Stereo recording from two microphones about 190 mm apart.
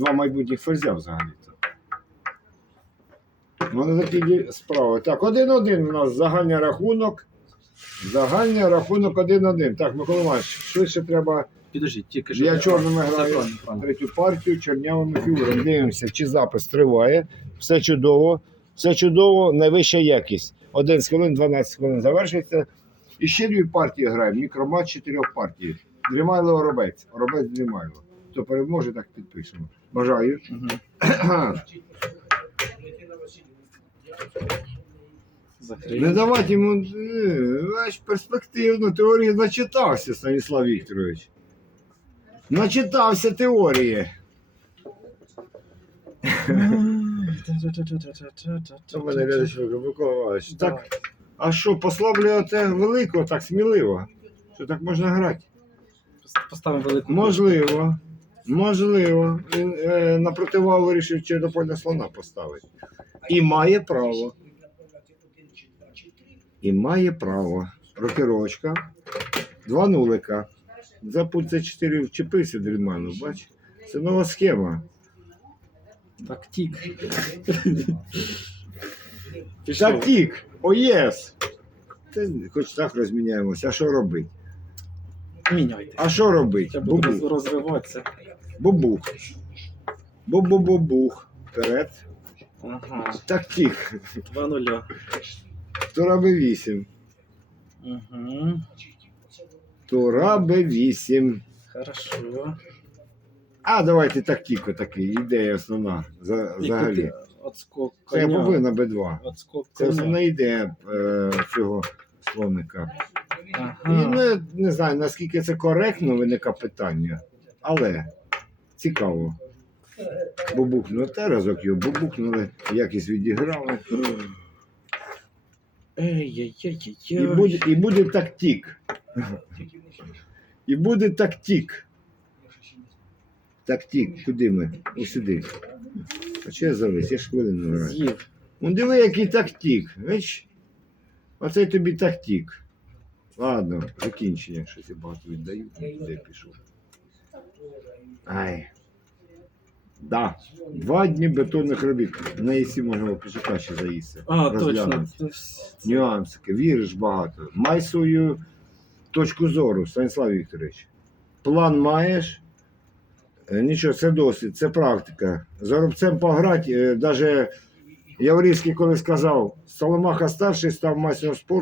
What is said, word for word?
Два майбутніх ферзя взагалі-то. Ну, такі справи. Так, один-один у нас загальний рахунок. Загальний рахунок один-один. Так, Микола Іванович, швидше треба... Підождіть, тільки що... Я чорними граю третю партію, чорнявими фігурами. Дивимося, чи запис триває. Все чудово. Все чудово, найвища якість. одинадцять хвилин, дванадцять хвилин завершиться. І ще дві партії граємо. Мікроматч чотирьох партій. Дрімайло, Оробець. Оробець, Дрімайло. Хто переможе, так підпишемо. Бажаю. Угу. Не давайте йому, бач, перспективну теорію начитався, Станіслав Вікторович. Начитався теорії. Так, а що, послаблюєте великого, так сміливо? Що так можна грати? Поставимо велику. Можливо. Можливо. Він е, на противагу вирішив червоного слона поставити. І має право. І має право. Рокировочка. Два нулика. За путь це чотири вчепився Дрімайло, бач? Це нова схема. Тактик. Тактик. О, єс. Хоч так розміняємося. А що робити? Міняйте. А що робити? Я буду розвиватися. Бубух. Бу-бу-бу-бух. Вперед. Ага. Тактик. Два нуля. Тура Б вісім. Угу. Тура Б вісім. Хорошо. А, давайте тактику такий. Ідея основна. За, взагалі. Отскок коня. Це повинна Б два. Отскок це основна ідея е, цього слоника. Ага. І не, не знаю, наскільки це коректно виникає питання, але цікаво. Бубухнули, те разок його бубухнули, якість відіграли. І буде, і буде тактик. І буде тактик. Тактик, куди ми? Ось сюди. А що я завис? Я ж хвилину граю. Ну диви, який тактик. Бач? Оце тобі тактик. Ладно, закінчення, щось я багато віддаю, де пішов. Ай. Да. Два дні бетонних робіт. На ЄСі можна пішака ще заїсти. А, точно. Нюансики. Віриш багато. Май свою точку зору, Станіслав Вікторович. План маєш. Нічого, це досвід, це практика. За Оробцем пограти, навіть Яворівський коли сказав, Соломаха старший став майстром спорту.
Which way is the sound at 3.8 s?
20° right (ahead or behind).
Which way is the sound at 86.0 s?
10° right (ahead or behind).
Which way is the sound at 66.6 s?
10° right (ahead or behind).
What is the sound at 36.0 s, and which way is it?
Speech, 10° right (ahead or behind).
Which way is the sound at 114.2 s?
15° right (ahead or behind).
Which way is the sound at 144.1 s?
15° right (ahead or behind).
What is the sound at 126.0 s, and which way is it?
Speech, 25° left (ahead or behind).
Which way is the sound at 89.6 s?
55° right (ahead or behind).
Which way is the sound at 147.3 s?
55° right (ahead or behind).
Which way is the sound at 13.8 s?
25° right (ahead or behind).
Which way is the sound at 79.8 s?
15° right (ahead or behind).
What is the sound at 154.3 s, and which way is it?
Speech, 25° left (ahead or behind).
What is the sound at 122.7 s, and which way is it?
Speech, 15° right (ahead or behind).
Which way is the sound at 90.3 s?
10° right (ahead or behind).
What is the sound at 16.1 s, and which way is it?
Speech, 35° right (ahead or behind).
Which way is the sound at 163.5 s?
10° right (ahead or behind).